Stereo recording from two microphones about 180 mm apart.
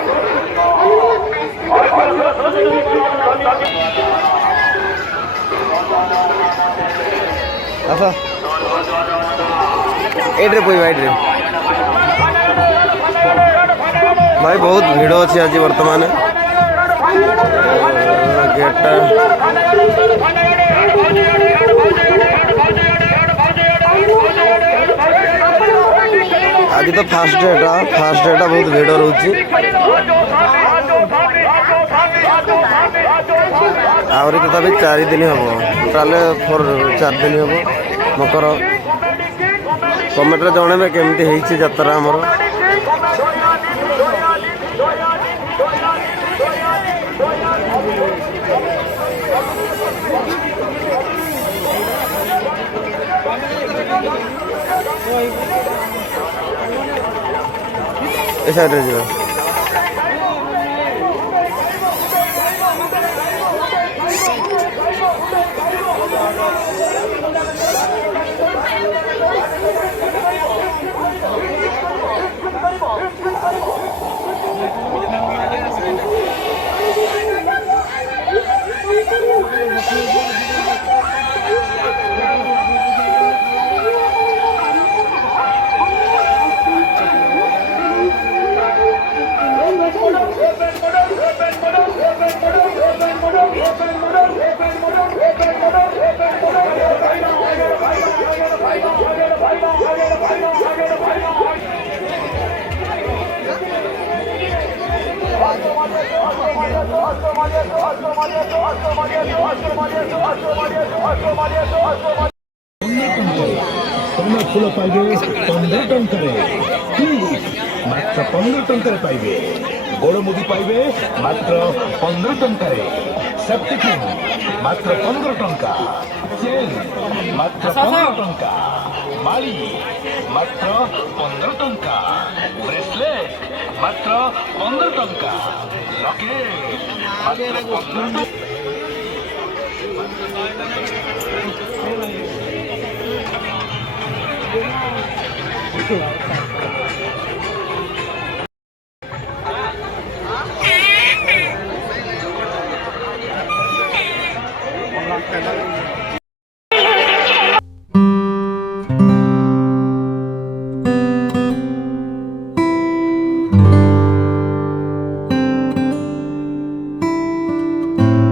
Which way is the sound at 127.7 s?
20° left (ahead or behind).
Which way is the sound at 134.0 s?
35° right (ahead or behind).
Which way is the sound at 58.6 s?
15° right (ahead or behind).